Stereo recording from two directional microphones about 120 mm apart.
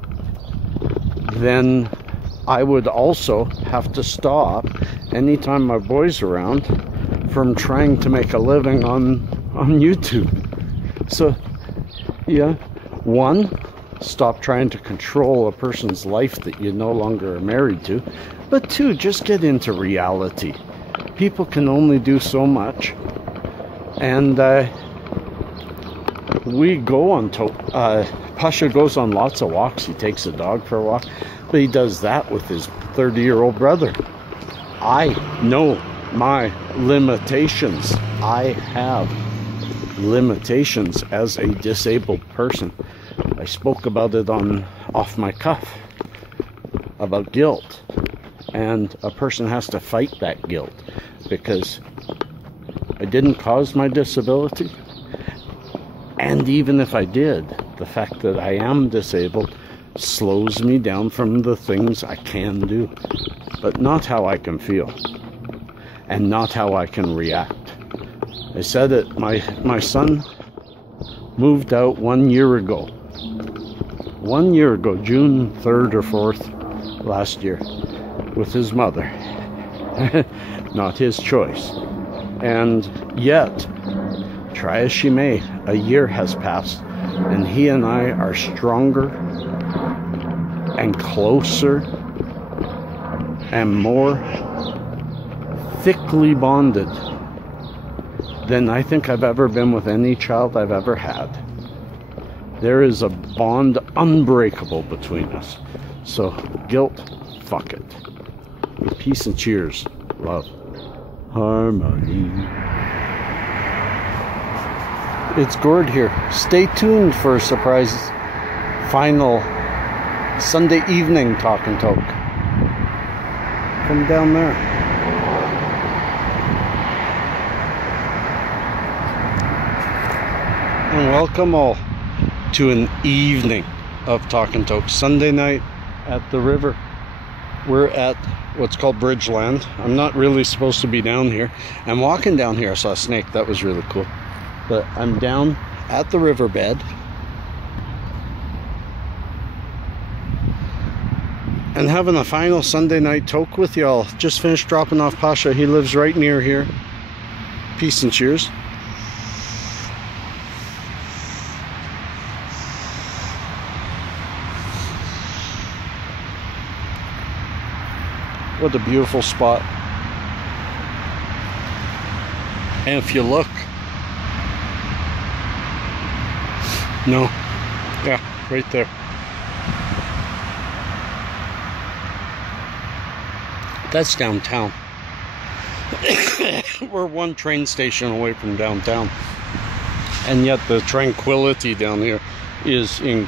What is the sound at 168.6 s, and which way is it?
Speech, 35° right (ahead or behind).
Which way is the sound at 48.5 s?
10° right (ahead or behind).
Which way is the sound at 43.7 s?
15° right (ahead or behind).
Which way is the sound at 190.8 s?
20° right (ahead or behind).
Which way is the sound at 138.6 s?
30° right (ahead or behind).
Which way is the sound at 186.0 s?
25° right (ahead or behind).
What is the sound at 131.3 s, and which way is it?
Speech, 20° right (ahead or behind).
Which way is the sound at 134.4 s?
35° right (ahead or behind).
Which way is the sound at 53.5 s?
Centre (ahead or behind).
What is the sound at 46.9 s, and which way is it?
Speech, 10° left (ahead or behind).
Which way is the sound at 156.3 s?
40° right (ahead or behind).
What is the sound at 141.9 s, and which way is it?
Speech, 30° right (ahead or behind).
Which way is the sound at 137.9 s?
50° right (ahead or behind).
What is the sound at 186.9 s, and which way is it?
Speech, 25° right (ahead or behind).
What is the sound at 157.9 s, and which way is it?
Speech, 25° right (ahead or behind).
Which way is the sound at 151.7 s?
25° right (ahead or behind).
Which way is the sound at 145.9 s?
65° right (ahead or behind).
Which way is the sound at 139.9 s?
15° right (ahead or behind).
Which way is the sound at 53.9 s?
15° left (ahead or behind).